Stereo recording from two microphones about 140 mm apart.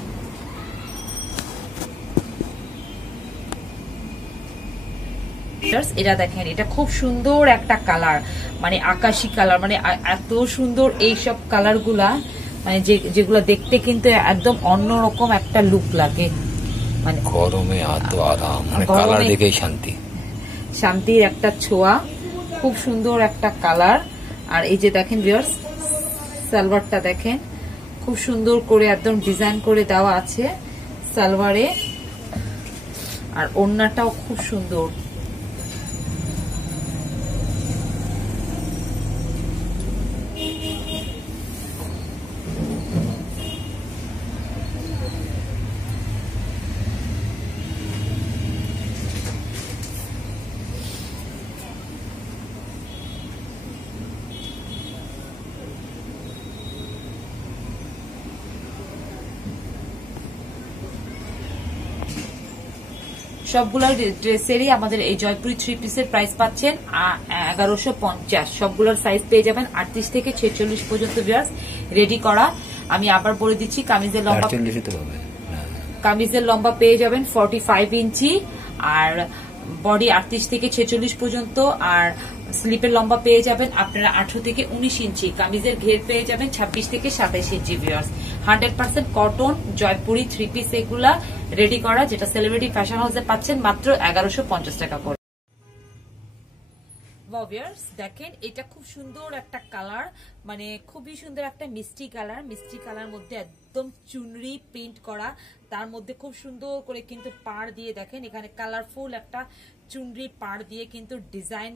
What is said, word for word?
এটা দেখেন, এটা খুব সুন্দর একটা কালার, মানে আকাশি কালার, মানে এত সুন্দর এইসব কালার গুলা, মানে যেগুলো দেখতে কিন্তু একদম অন্যরকম একটা লুক লাগে, মানে গরমে এত আরাম, মানে কালার দেখেই শান্তি, শান্তির একটা ছোঁয়া, খুব সুন্দর একটা কালার। আর এই যে দেখেন ভিউয়ার্স, সালোয়ারটা দেখেন খুব সুন্দর করে একদম ডিজাইন করে দেওয়া আছে সালোয়ারে, আর ওড়নাটাও খুব সুন্দর। সবগুলা ড্রেসেরই আমাদের এই জয়পুরি থ্রি পিসের প্রাইস পাচ্ছেন এগারোশো পঞ্চাশ। সবগুলোর সাইজ পেয়ে যাবেন আটত্রিশ থেকে ছেচল্লিশ পর্যন্ত ভিউয়ার্স রেডি করা। আমি আবার বলে দিচ্ছি, কামিজের লম্বা কামিজের লম্বা পেয়ে যাবেন ফর্টি ফাইভ ইঞ্চি, আর বডি আটত্রিশ থেকে ছেচল্লিশ পর্যন্ত, আর স্লিপের লম্বা পেয়ে যাবেন আপনারা আঠারো থেকে উনিশ ইঞ্চি, কামিজের ঘের পেয়ে যাবেন ছাব্বিশ থেকে সাতাইশ ইঞ্চি viewers. Hundred percent cotton Jaipuri three piece এগুলা রেডি করা, যেটা সেলিব্রিটি ফ্যাশন হাউসে পাচ্ছেন মাত্র এগারোশো পঞ্চাশ টাকা করে। ভিউয়ার্স দেখেন, এটা খুব সুন্দর একটা কালার, মানে খুবই সুন্দর একটা মিষ্টি কালার, মিষ্টি কালার মধ্যে একদম চুনরি প্রিন্ট করা, তার মধ্যে খুব সুন্দর করে কিন্তু পাড় দিয়ে দেখেন এখানে কালারফুল একটা চুনরি পাড় দিয়ে কিন্তু ডিজাইন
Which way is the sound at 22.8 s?
10° right (ahead or behind).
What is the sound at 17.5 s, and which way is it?
A woman's voice, 10° right (ahead or behind).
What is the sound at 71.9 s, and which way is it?
A woman's voice, 15° right (ahead or behind).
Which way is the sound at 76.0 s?
10° right (ahead or behind).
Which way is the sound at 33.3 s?
5° right (ahead or behind).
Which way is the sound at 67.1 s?
15° right (ahead or behind).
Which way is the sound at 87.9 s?
10° right (ahead or behind).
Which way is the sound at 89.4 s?
10° right (ahead or behind).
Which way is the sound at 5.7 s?
Centre (ahead or behind).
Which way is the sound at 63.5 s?
10° right (ahead or behind).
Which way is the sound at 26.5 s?
5° right (ahead or behind).